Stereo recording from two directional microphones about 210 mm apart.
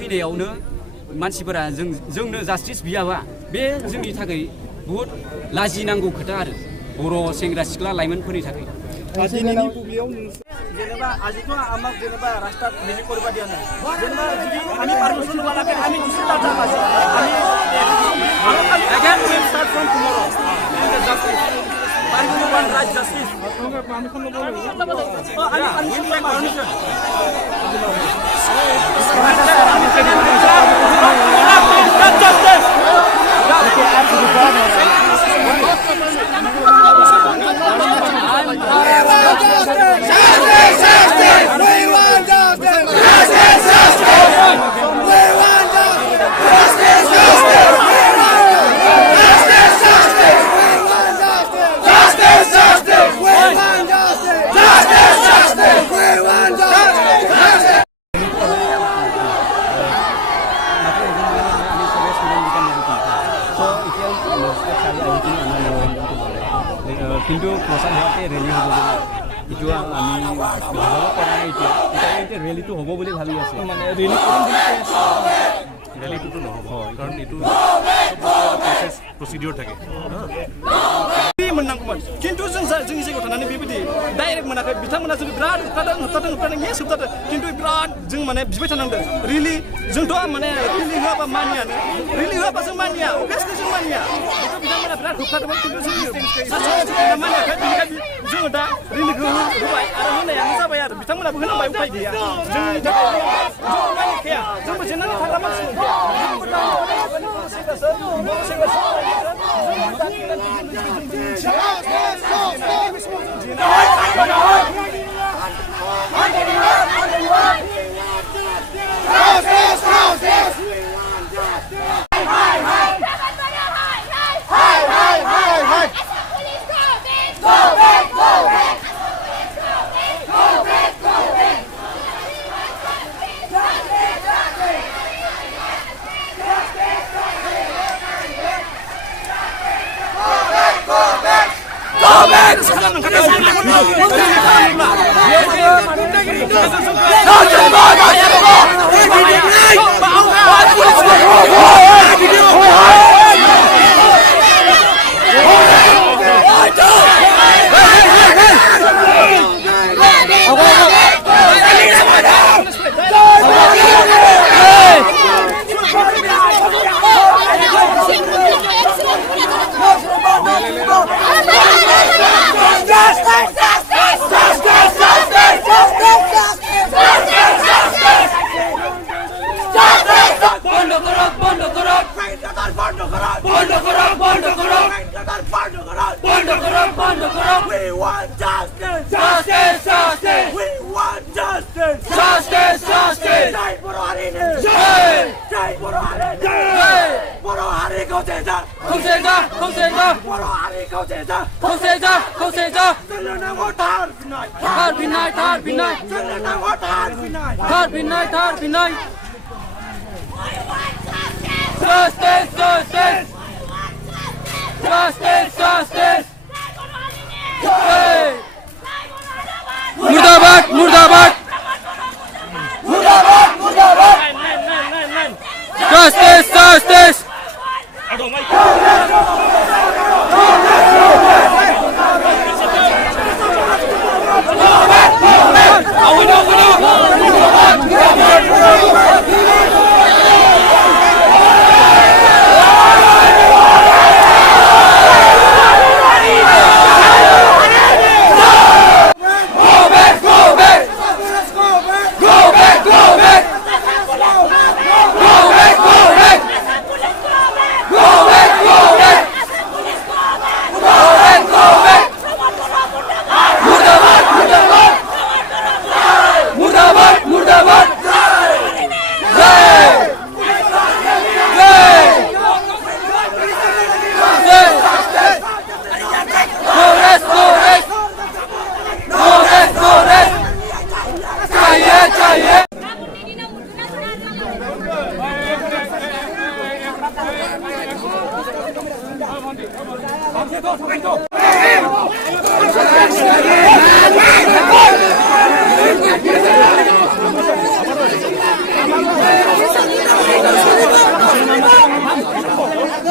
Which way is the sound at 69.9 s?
25° left (ahead or behind).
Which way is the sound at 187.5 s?
Centre (ahead or behind).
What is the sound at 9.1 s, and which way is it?
Speech, 45° right (ahead or behind).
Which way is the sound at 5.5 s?
Centre (ahead or behind).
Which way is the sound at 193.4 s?
5° left (ahead or behind).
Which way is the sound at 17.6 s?
5° right (ahead or behind).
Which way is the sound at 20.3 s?
30° left (ahead or behind).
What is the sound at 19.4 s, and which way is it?
Speech, 40° left (ahead or behind).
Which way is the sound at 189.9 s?
5° left (ahead or behind).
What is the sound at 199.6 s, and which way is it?
A man's voice, 5° left (ahead or behind).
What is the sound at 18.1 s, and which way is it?
Run, 35° left (ahead or behind).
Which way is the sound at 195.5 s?
10° left (ahead or behind).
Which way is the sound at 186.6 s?
10° left (ahead or behind).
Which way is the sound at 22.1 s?
15° left (ahead or behind).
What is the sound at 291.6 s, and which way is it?
Chatter, 50° right (ahead or behind).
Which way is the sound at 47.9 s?
45° left (ahead or behind).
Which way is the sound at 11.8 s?
50° left (ahead or behind).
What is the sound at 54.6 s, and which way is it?
Battle cry, 50° left (ahead or behind).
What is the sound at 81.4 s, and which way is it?
Speech, centre (ahead or behind).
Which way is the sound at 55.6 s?
50° left (ahead or behind).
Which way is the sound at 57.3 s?
45° left (ahead or behind).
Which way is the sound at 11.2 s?
15° left (ahead or behind).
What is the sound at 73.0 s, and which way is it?
Speech, 20° left (ahead or behind).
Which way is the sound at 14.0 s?
15° left (ahead or behind).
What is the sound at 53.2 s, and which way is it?
Chatter, 45° left (ahead or behind).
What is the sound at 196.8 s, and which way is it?
Battle cry, 5° left (ahead or behind).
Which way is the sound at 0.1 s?
Centre (ahead or behind).